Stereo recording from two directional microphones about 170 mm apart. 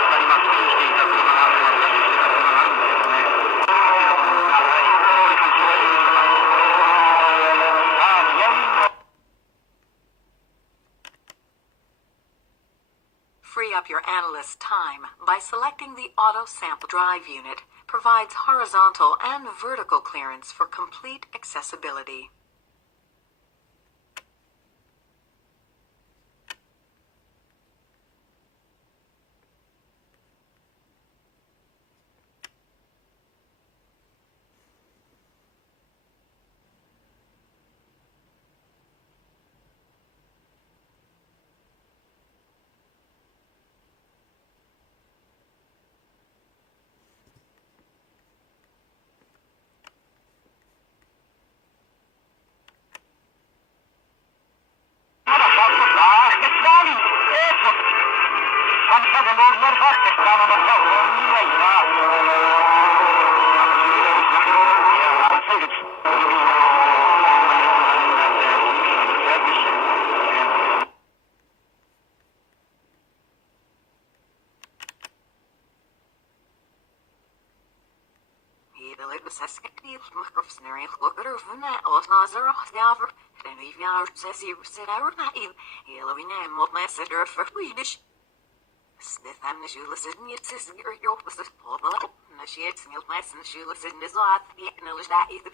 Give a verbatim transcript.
Free up your analyst's time by selecting the Auto Sample Drive unit. Provides horizontal and vertical clearance for complete accessibility.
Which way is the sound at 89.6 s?
5° left (ahead or behind).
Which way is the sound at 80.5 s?
10° left (ahead or behind).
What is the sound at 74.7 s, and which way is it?
Typing, 25° left (ahead or behind).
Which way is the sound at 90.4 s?
20° left (ahead or behind).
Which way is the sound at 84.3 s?
25° left (ahead or behind).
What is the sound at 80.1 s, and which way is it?
Speech, 25° left (ahead or behind).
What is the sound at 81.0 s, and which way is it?
Speech, 25° left (ahead or behind).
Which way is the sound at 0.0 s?
5° left (ahead or behind).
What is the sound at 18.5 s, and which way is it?
Speech, 35° left (ahead or behind).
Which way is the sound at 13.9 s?
25° left (ahead or behind).